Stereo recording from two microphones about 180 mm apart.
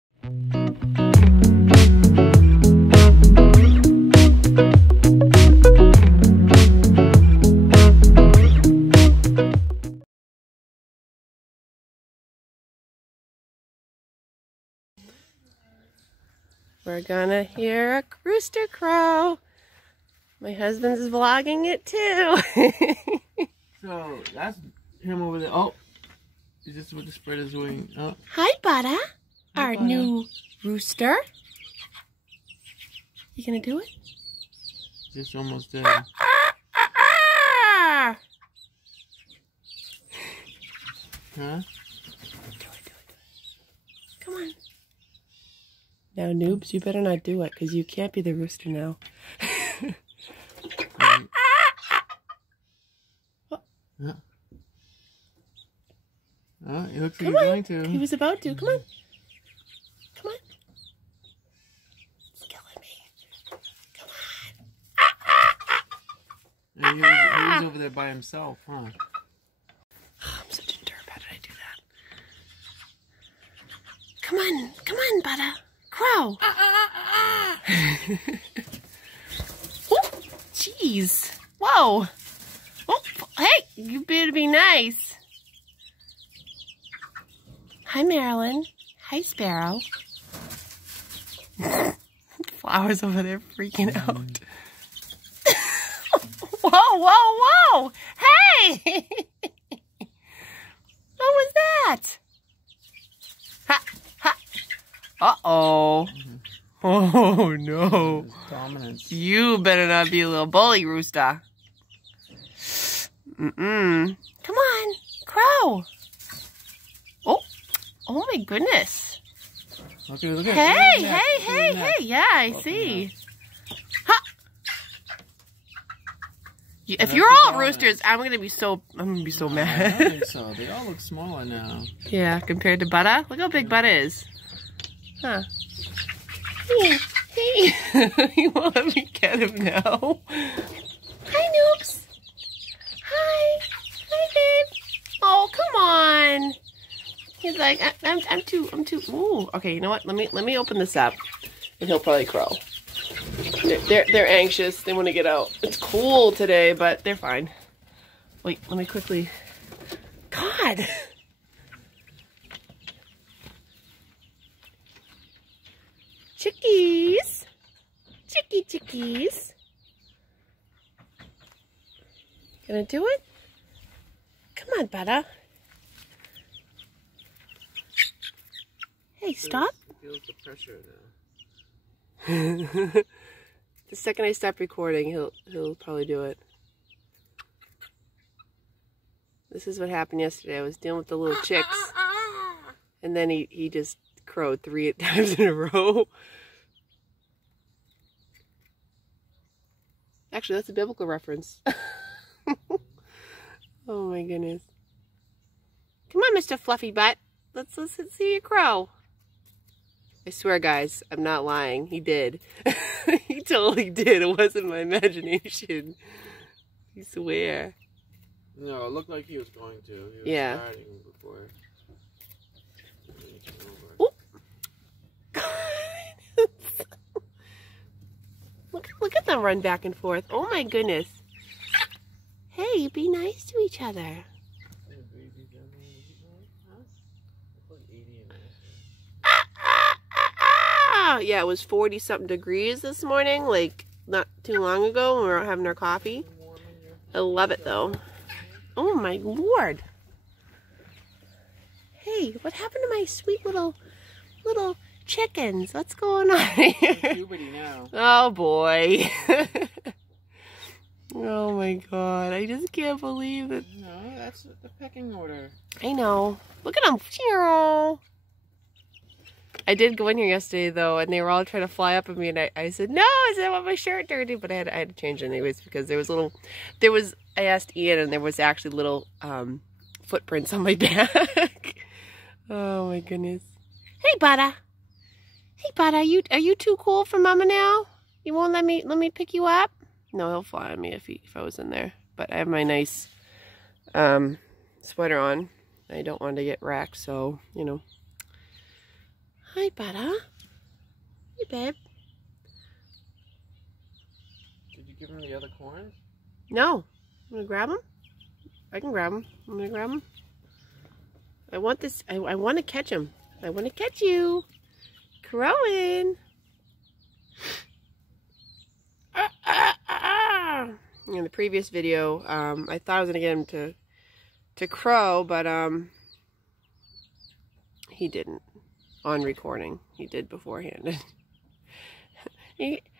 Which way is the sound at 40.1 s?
5° right (ahead or behind).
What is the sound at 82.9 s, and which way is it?
Speech, 5° right (ahead or behind).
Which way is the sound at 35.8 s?
5° right (ahead or behind).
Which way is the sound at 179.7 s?
Centre (ahead or behind).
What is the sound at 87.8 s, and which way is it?
Speech, 10° right (ahead or behind).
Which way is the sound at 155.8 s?
10° left (ahead or behind).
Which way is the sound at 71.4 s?
Centre (ahead or behind).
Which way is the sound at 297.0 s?
Centre (ahead or behind).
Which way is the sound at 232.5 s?
5° right (ahead or behind).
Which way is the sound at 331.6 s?
Centre (ahead or behind).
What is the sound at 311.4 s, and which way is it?
Speech, 10° right (ahead or behind).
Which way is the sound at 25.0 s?
15° left (ahead or behind).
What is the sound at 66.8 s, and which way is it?
Grunt, 5° right (ahead or behind).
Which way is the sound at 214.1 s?
5° right (ahead or behind).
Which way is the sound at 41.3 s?
45° left (ahead or behind).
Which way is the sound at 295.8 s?
Centre (ahead or behind).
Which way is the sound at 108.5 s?
55° left (ahead or behind).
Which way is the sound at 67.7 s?
50° left (ahead or behind).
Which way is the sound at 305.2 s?
30° right (ahead or behind).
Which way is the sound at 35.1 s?
40° left (ahead or behind).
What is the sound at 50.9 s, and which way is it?
Chicken, 5° right (ahead or behind).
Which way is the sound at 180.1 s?
20° left (ahead or behind).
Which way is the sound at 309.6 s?
5° right (ahead or behind).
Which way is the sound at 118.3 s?
10° right (ahead or behind).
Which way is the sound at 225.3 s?
10° right (ahead or behind).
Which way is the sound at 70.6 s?
5° right (ahead or behind).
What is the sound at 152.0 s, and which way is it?
Speech, 15° left (ahead or behind).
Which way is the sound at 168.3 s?
10° right (ahead or behind).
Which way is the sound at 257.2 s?
45° right (ahead or behind).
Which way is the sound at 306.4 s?
10° right (ahead or behind).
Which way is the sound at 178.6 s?
10° right (ahead or behind).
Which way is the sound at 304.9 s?
20° right (ahead or behind).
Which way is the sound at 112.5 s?
Centre (ahead or behind).